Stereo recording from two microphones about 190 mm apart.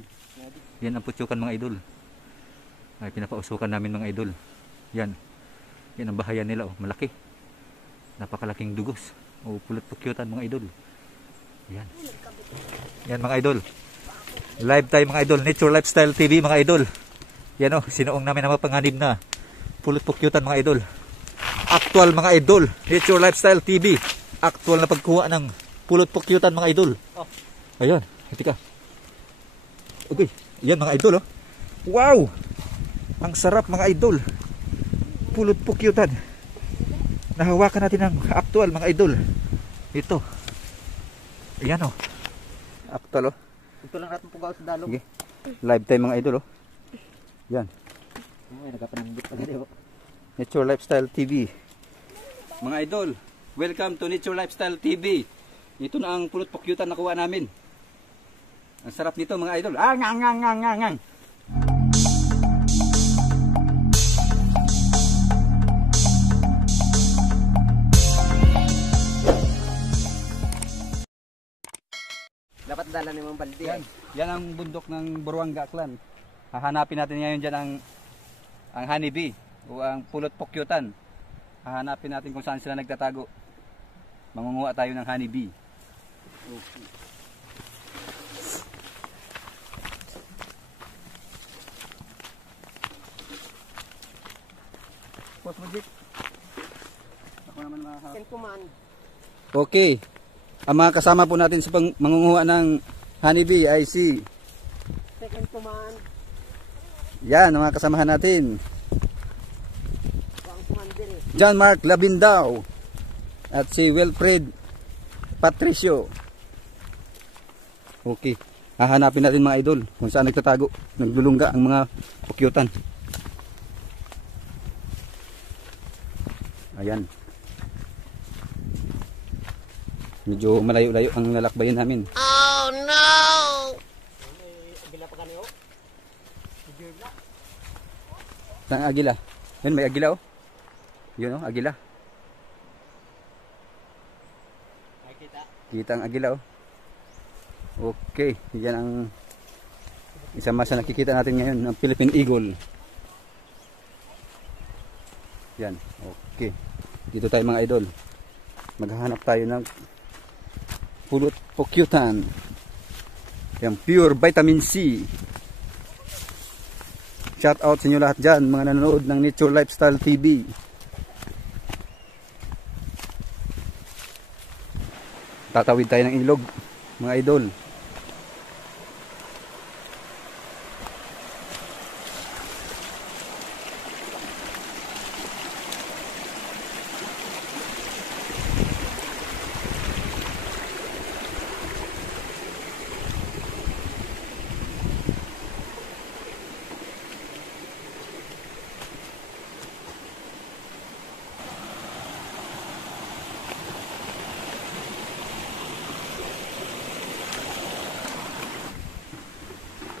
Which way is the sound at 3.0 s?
Centre (ahead or behind).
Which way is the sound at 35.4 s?
5° right (ahead or behind).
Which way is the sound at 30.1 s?
25° right (ahead or behind).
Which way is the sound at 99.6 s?
30° right (ahead or behind).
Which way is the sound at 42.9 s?
15° right (ahead or behind).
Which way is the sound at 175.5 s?
5° right (ahead or behind).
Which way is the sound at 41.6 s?
10° right (ahead or behind).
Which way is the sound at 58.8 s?
10° right (ahead or behind).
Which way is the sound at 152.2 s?
40° right (ahead or behind).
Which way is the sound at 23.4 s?
15° right (ahead or behind).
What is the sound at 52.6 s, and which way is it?
A man's voice, 10° right (ahead or behind).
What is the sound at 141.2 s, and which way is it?
Speech, 10° right (ahead or behind).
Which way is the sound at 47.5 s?
15° left (ahead or behind).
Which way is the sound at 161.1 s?
20° right (ahead or behind).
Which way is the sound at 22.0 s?
20° right (ahead or behind).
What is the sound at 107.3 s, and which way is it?
A man's voice, 20° right (ahead or behind).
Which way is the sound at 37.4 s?
5° right (ahead or behind).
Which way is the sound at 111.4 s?
25° right (ahead or behind).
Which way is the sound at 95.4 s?
Centre (ahead or behind).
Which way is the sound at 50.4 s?
5° left (ahead or behind).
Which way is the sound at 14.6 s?
10° right (ahead or behind).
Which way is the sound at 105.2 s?
15° left (ahead or behind).